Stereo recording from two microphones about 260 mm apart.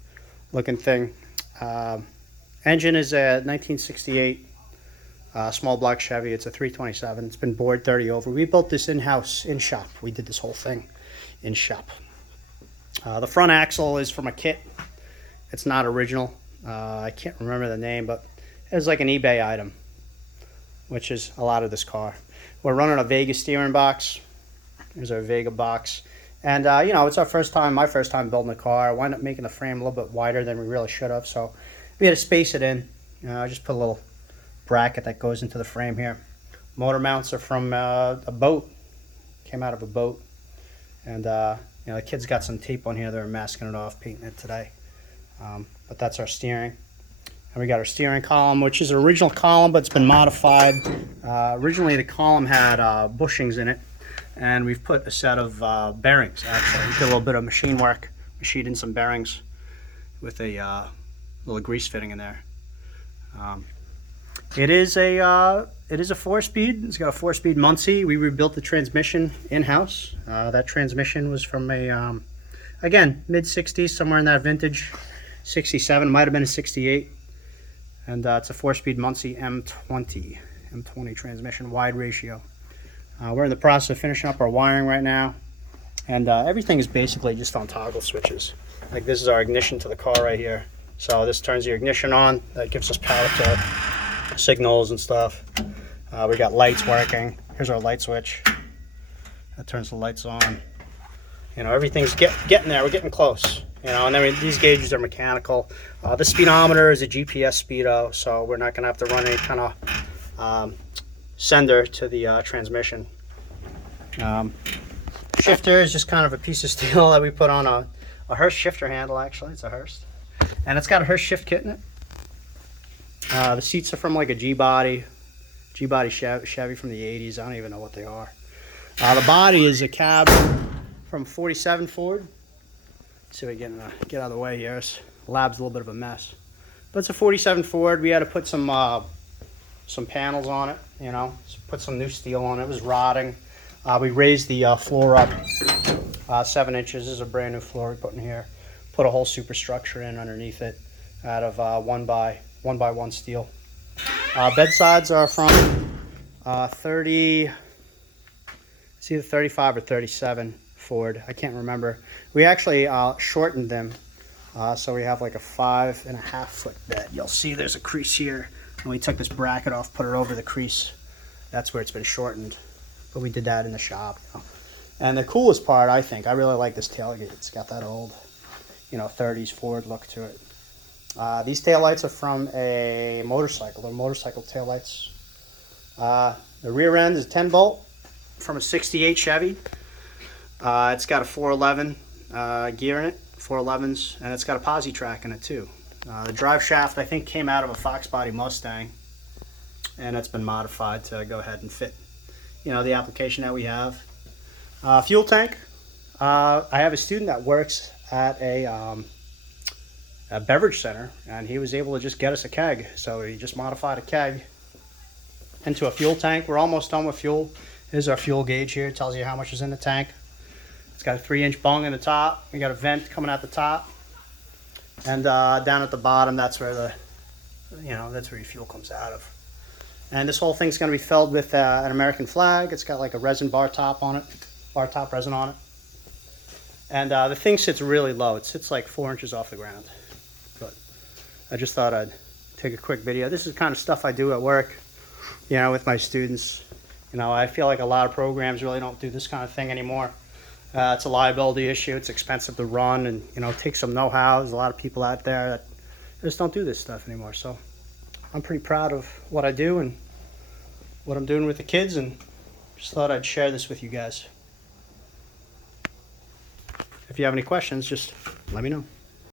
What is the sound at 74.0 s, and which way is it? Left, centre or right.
Speech, right.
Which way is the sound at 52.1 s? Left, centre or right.
Right.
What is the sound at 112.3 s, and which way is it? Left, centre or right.
Speech, centre.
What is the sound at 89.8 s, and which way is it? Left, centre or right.
Speech, centre.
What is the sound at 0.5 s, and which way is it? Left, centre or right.
Speech, centre.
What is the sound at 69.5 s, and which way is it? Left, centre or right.
Speech, right.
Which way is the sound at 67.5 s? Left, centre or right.
Right.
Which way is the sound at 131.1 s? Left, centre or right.
Centre.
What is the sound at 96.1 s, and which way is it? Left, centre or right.
Speech, centre.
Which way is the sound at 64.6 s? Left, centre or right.
Centre.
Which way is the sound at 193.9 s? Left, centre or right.
Right.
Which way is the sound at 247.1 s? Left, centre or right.
Centre.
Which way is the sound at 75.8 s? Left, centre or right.
Right.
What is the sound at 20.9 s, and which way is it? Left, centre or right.
Speech, centre.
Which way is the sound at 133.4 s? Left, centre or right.
Centre.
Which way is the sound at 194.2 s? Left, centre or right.
Centre.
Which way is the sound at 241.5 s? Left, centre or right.
Centre.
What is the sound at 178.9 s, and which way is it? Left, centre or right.
Speech, centre.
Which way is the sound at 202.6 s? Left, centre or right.
Centre.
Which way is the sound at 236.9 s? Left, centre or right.
Centre.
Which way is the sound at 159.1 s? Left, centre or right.
Centre.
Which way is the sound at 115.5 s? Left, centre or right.
Centre.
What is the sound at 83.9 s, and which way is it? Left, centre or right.
Speech, centre.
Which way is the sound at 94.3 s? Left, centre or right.
Centre.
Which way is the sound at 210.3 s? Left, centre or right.
Centre.